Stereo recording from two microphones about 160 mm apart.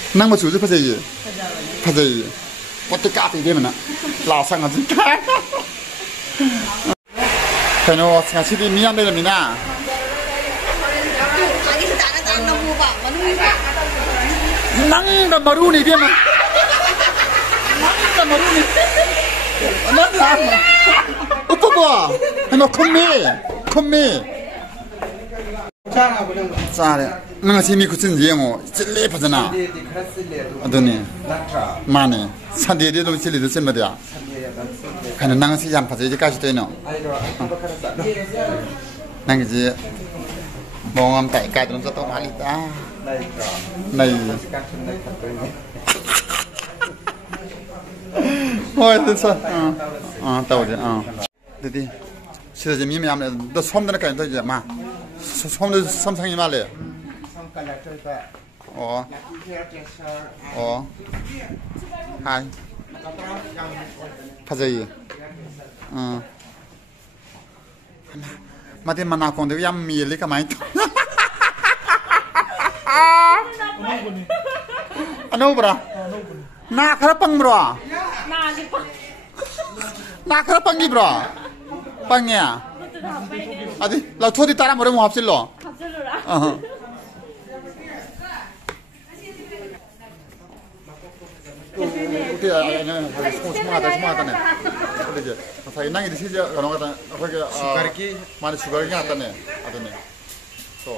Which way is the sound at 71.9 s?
Centre (ahead or behind).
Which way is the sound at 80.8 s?
25° left (ahead or behind).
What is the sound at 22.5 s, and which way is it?
Chuckle, 15° right (ahead or behind).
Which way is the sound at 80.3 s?
25° left (ahead or behind).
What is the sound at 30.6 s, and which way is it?
A man's voice, 10° left (ahead or behind).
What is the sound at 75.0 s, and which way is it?
Snicker, 5° left (ahead or behind).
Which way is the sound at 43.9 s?
5° left (ahead or behind).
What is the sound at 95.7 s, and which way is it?
A man's voice, 10° right (ahead or behind).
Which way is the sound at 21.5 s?
10° right (ahead or behind).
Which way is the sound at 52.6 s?
25° left (ahead or behind).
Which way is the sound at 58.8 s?
25° left (ahead or behind).